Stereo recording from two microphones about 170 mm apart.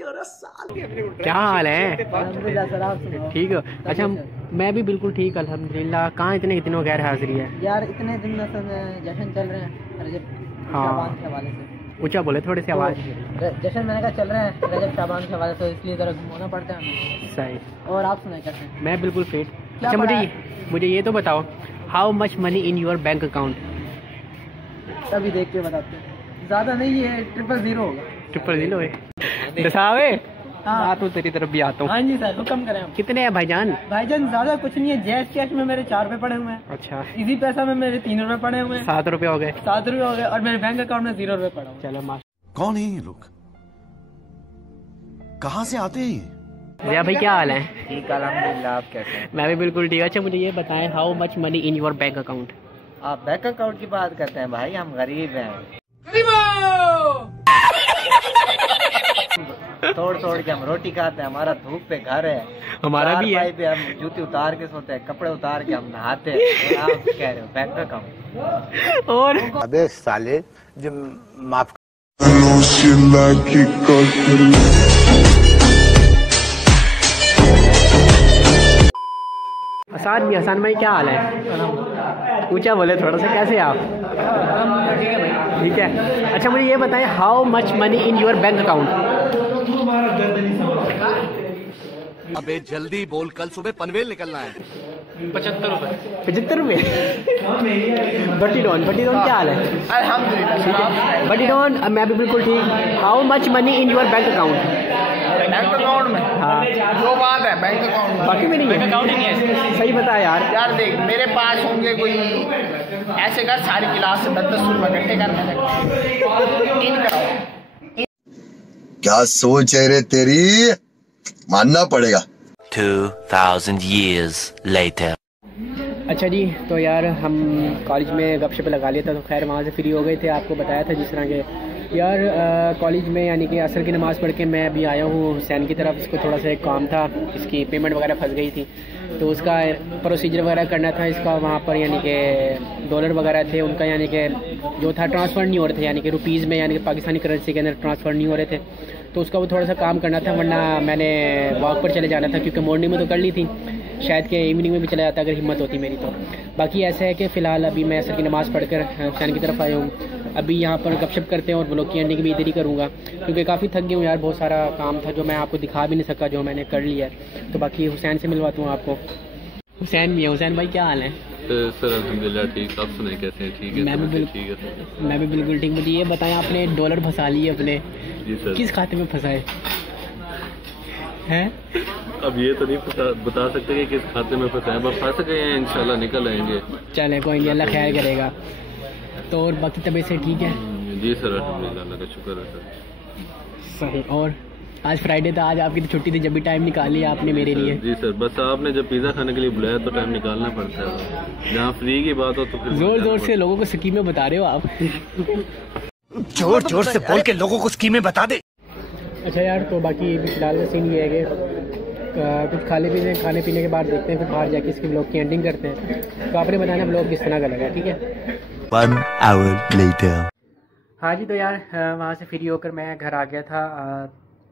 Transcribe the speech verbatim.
क्या हाल है? ठीक है। अच्छा मैं भी बिल्कुल ठीक अल्हम्दुलिल्लाह। कहाँ इतने दिनों गैर हाजिरी है यार? इतने दिन जश्न चल रहे हैं रजब शाबान के हवाले से। ऊंचा बोले थोड़े से आवाज़। जश्न मैंने कहा चल रहे हैं रजब शाबान के हवाले से, इसलिए ज़रा घूमना पड़ता है हमें। सही। और आप सुनाए कैसे? मैं बिल्कुल फिट। अच्छा मुझे मुझे ये तो बताओ, how much money in your bank account? अभी देख के बताते हैं। ज़्यादा नहीं है, ट्रिपल जीरो होगा। ट्रिपल जीरो है दसावे? हाँ तो तेरी तरफ भी आता हूँ। हाँ जी सर हुक्म करें। कितने हैं भाईजान? भाईजान ज्यादा कुछ नहीं है, जैस कैश में मेरे चार रुपए पड़े हुए हैं। अच्छा। इजी पैसा में मेरे तीन रुपए पड़े हुए हैं। सात रुपए हो गए। सात रुपए हो गए और मेरे बैंक अकाउंट में जीरो रुपए पड़ा हुआ। चलो माश। कौन है ये लोग, कहाँ से आते हैं? भैया भाई क्या हाल है? ठीक अल्हम्दुलिल्लाह, आप कैसे हैं? मैं भी बिल्कुल ठीक। अच्छा मुझे ये बताएं, how much money in your bank account? आप बैंक अकाउंट की बात करते हैं भाई, हम गरीब हैं। तोड़ तोड़ के हम रोटी खाते हैं, हमारा धूप पे घर है। हमारा भी है पे हम जूती उतार के सोते हैं, कपड़े उतार के हम नहाते हैं। और आप कह रहे हो बैंक अकाउंट? और अबे साले जो माफ आसान भी आसान भाई क्या हाल है? ऊंचा बोले थोड़ा सा। कैसे आप? ठीक है। अच्छा मुझे ये बताएं, how much money in your bank account? अबे जल्दी बोल, कल सुबह पनवेल निकलना है। पचहत्तर रुपए। पचहत्तर रुपए? बटी डॉन बटी डॉन क्या हाल है? अल्हम्दुलिल्लाह। बटी डॉन मैं भी बिल्कुल ठीक। How much money in your bank account? Bank account में? हाँ जो बात है बैंक अकाउंट, बाकी में नहीं है। बैंक अकाउंट ही है। सही बता यार। यार देख मेरे पास होंगे कोई ऐसे कर सारी क्लास से दस दस रुपए इकट्ठे कर मैंने क्या सोच है रे तेरी, मानना पड़ेगा। two thousand years later। अच्छा जी तो यार हम कॉलेज में गपशप लगा लिया था, तो खैर वहाँ से फ्री हो गए थे। आपको बताया था जिस तरह के यार कॉलेज में यानी कि असर की नमाज़ पढ़ के मैं अभी आया हूँ हुसैन की तरफ। इसको थोड़ा सा एक काम था, इसकी पेमेंट वगैरह फंस गई थी, तो उसका प्रोसीजर वगैरह करना था इसका। वहाँ पर यानी कि डॉलर वगैरह थे उनका, यानी कि जो था ट्रांसफ़र नहीं हो रहे थे, यानी कि रुपीज़ में यानी कि पाकिस्तानी करेंसी के अंदर ट्रांसफ़र नहीं हो रहे थे, तो उसका वो थोड़ा सा काम करना था। वरना मैंने वॉक पर चले जाना था, क्योंकि मॉर्निंग में तो कर ली थी, शायद कि इवनिंग में भी चला जाता अगर हिम्मत होती मेरी तो। बाकी ऐसा है कि फ़िलहाल अभी मैं असर की नमाज़ पढ़कर हुसैन की तरफ आया हूँ। अभी यहाँ पर गपशप करते हैं और ब्लॉग की एंडिंग भी इधर ही करूँगा, क्योंकि काफ़ी थक गया हूँ यार। बहुत सारा काम था जो मैं आपको दिखा भी नहीं सका, जो मैंने कर लिया है। तो बाकी हुसैन से मिलवाता हूँ आपको। हुसैन भी है। हुसैन भाई क्या हाल है? सर अल्हम्दुलिल्लाह ठीक। आप सुनाए कैसे हैं? ठीक है। मैं भी बिल्कुल मैं भी बिल्कुल ठीक। मुझे ये बताएं, आपने डॉलर फंसा लिए अपने? जी सर। किस खाते में फंसाए हैं? अब ये तो नहीं बता सकते कि किस खाते में फंसाए, बस फंस गए हैं, इंशाल्लाह निकल आएंगे। चले कोई नहीं, अल्लाह खैर करेगा। तो और बाकी तबीयत से ठीक है? जी सर अल्हम्दुलिल्लाह, अल्लाह का शुक्र है सर। सही। और आज फ्राइडे था, आज आपकी तो छुट्टी थी, जब भी टाइम निकाल लिया आपने मेरे लिए। जी सर, बस आपने जब पिज़्ज़ा खाने के लिए बुलाया तो टाइम निकालना पड़ता है। जहाँ फ्री की बात हो तो फिर जोर जोर से लोगों को स्कीमें बता रहे हो आप। जोर जोर से बोल के लोगों को स्कीमें बता दे। अच्छा यार तो बाकी फिलहाल सीन ये है कि कुछ खाने पीने खाने पीने के बाद देखते हैं, फिर बाहर जाके इसकी ब्लॉग की एंडिंग करते हैं। तो आपने बताना ब्लॉग किस तरह का लगा, ठीक है? One hour later। हाँ जी तो यार वहाँ से फ्री होकर मैं घर आ गया था।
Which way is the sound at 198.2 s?
10° left (ahead or behind).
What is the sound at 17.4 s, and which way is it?
A man's voice, 10° left (ahead or behind).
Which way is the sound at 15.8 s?
35° left (ahead or behind).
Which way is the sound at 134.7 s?
10° left (ahead or behind).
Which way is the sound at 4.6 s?
30° left (ahead or behind).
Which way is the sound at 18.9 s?
25° left (ahead or behind).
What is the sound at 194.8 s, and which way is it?
Speech, 90° left.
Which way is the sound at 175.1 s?
70° left (ahead or behind).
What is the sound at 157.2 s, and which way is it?
Speech, 5° left (ahead or behind).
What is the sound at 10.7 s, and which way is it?
A man's voice, 10° left (ahead or behind).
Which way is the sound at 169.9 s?
60° left (ahead or behind).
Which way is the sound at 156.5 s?
5° left (ahead or behind).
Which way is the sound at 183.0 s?
Centre (ahead or behind).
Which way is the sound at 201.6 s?
15° left (ahead or behind).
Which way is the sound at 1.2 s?
5° left (ahead or behind).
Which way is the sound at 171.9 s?
10° left (ahead or behind).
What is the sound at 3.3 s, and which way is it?
A man's voice, 10° left (ahead or behind).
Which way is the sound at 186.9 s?
70° left (ahead or behind).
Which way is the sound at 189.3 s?
85° left.